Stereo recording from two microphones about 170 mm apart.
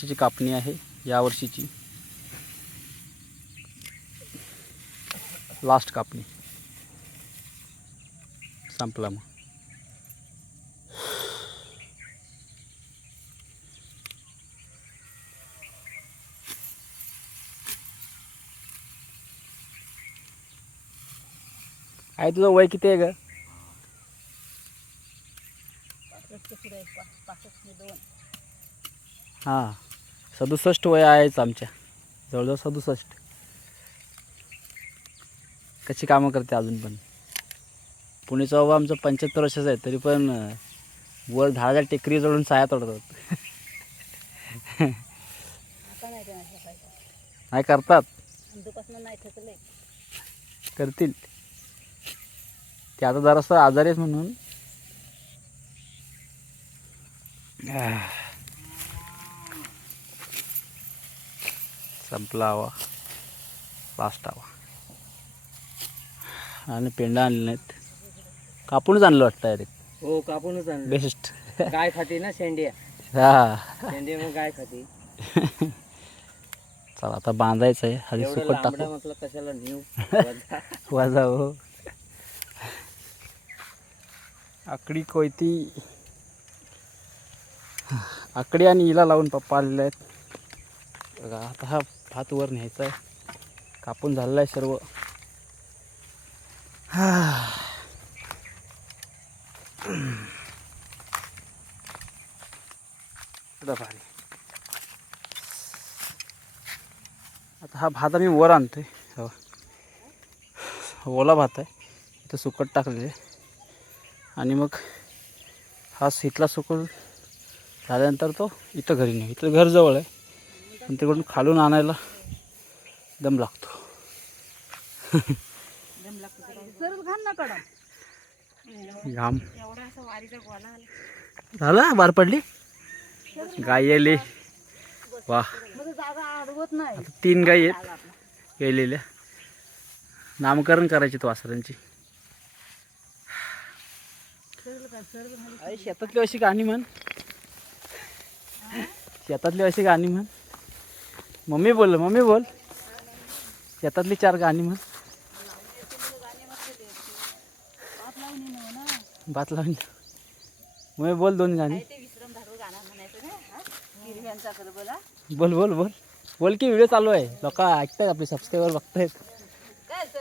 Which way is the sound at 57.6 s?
10° right (ahead or behind).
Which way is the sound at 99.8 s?
10° right (ahead or behind).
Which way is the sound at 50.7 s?
5° left (ahead or behind).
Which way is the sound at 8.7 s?
Centre (ahead or behind).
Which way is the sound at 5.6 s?
5° right (ahead or behind).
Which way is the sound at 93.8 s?
10° right (ahead or behind).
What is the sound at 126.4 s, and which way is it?
Snake, 35° right (ahead or behind).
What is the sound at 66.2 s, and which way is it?
Speech, 5° right (ahead or behind).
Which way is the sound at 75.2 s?
5° right (ahead or behind).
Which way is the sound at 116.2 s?
10° right (ahead or behind).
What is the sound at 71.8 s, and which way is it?
Speech, 5° right (ahead or behind).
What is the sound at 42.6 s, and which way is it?
Speech, 10° left (ahead or behind).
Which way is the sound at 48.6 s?
30° right (ahead or behind).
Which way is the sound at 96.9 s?
15° right (ahead or behind).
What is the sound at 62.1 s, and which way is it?
Speech, 10° left (ahead or behind).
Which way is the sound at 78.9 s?
20° left (ahead or behind).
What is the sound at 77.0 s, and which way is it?
Speech, 10° right (ahead or behind).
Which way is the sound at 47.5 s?
Centre (ahead or behind).